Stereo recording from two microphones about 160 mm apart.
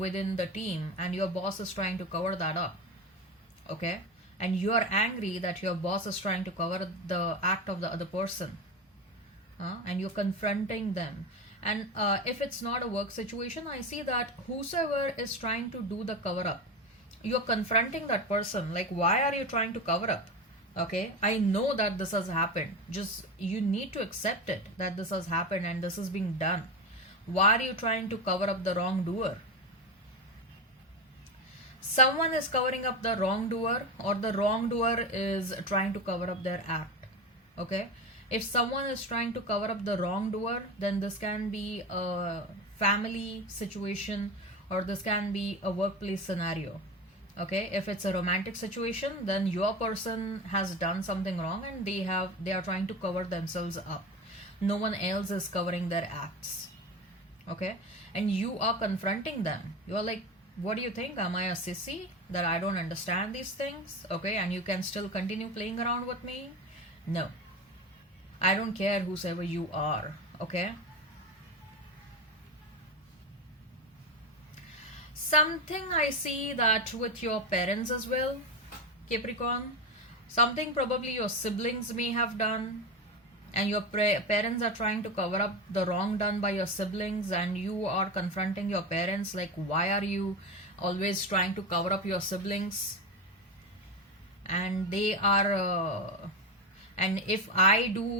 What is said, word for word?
within the team and your boss is trying to cover that up, okay? And you are angry that your boss is trying to cover the act of the other person, uh, and you're confronting them. And uh, if it's not a work situation, I see that whosoever is trying to do the cover up, you're confronting that person, like, why are you trying to cover up? Okay, I know that this has happened. Just, you need to accept it, that this has happened and this is being done. Why are you trying to cover up the wrongdoer? Someone is covering up the wrongdoer, or the wrongdoer is trying to cover up their act. Okay, if someone is trying to cover up the wrongdoer, then this can be a family situation, or this can be a workplace scenario. Okay, if it's a romantic situation, then your person has done something wrong and they have they are trying to cover themselves up. No one else is covering their acts. Okay, and you are confronting them. You are like, what do you think? Am I a sissy that I don't understand these things? Okay, and you can still continue playing around with me? No, I don't care whosoever you are. Okay, something I see that with your parents as well, Capricorn, something probably your siblings may have done, and your parents are trying to cover up the wrong done by your siblings, and you are confronting your parents like, why are you always trying to cover up your siblings? And they are uh, and if I do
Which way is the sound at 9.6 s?
40° left (ahead or behind).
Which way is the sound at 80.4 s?
40° left (ahead or behind).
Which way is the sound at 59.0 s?
40° left (ahead or behind).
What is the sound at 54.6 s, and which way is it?
Speech, 45° left (ahead or behind).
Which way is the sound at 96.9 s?
45° left (ahead or behind).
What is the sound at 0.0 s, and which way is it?
Speech, 45° left (ahead or behind).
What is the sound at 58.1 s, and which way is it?
Speech, 40° left (ahead or behind).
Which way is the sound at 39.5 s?
40° left (ahead or behind).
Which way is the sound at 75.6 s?
40° left (ahead or behind).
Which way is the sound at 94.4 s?
45° left (ahead or behind).